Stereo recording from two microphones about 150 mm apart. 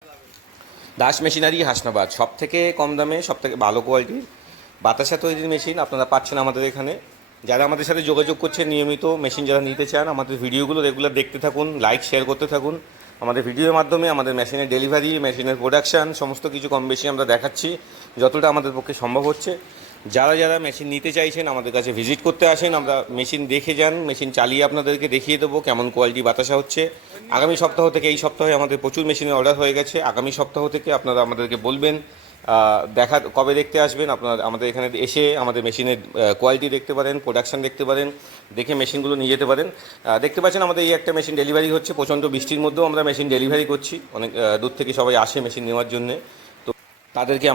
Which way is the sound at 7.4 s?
65° right (ahead or behind).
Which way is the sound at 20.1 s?
60° right (ahead or behind).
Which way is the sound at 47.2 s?
45° right (ahead or behind).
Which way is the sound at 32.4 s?
30° right (ahead or behind).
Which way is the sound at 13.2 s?
20° right (ahead or behind).